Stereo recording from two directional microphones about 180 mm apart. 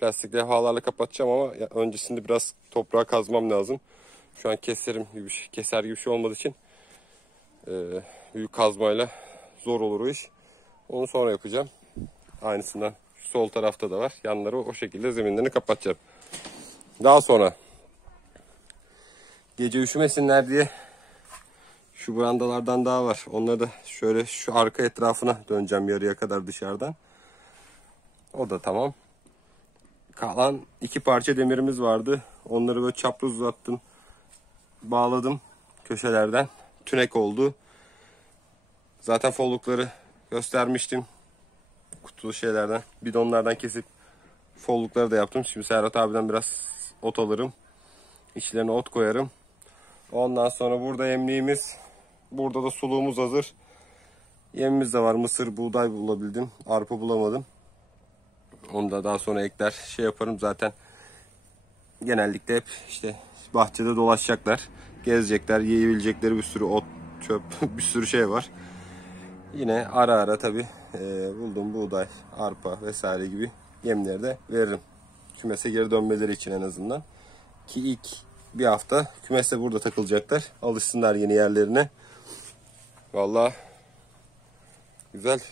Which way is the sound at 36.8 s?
Centre (ahead or behind).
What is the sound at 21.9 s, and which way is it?
Speech, 5° right (ahead or behind).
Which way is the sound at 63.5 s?
20° right (ahead or behind).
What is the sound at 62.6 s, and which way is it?
Speech, 30° right (ahead or behind).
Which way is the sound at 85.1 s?
20° right (ahead or behind).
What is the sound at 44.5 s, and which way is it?
Speech, centre (ahead or behind).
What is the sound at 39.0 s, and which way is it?
A man's voice, centre (ahead or behind).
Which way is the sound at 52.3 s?
5° left (ahead or behind).